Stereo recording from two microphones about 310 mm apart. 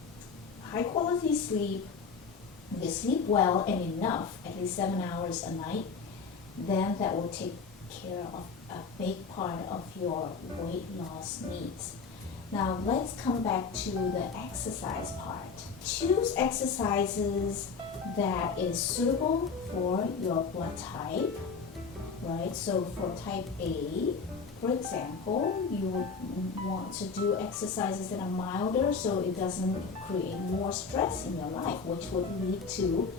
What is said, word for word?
high quality sleep, they sleep well and enough, at least seven hours a night, then that will take care of a big part of your weight loss needs. Now let's come back to the exercise part. Choose exercises that is suitable for your blood type, right? So for type A, for example, you would want to do exercises that are milder so it doesn't create more stress in your life, which would lead to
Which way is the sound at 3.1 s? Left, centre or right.
Centre.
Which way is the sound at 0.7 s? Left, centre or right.
Centre.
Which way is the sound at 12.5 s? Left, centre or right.
Centre.